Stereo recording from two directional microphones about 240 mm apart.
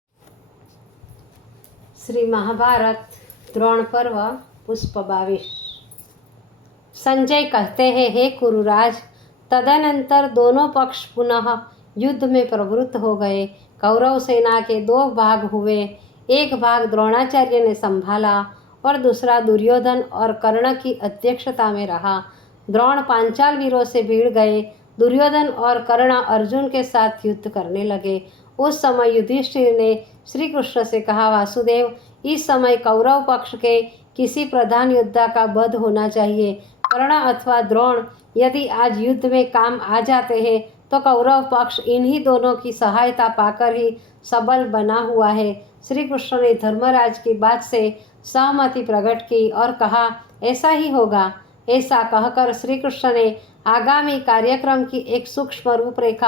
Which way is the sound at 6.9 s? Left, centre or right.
Left.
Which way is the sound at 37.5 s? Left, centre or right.
Left.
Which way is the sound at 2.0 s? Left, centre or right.
Left.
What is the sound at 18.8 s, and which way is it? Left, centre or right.
A woman's voice, left.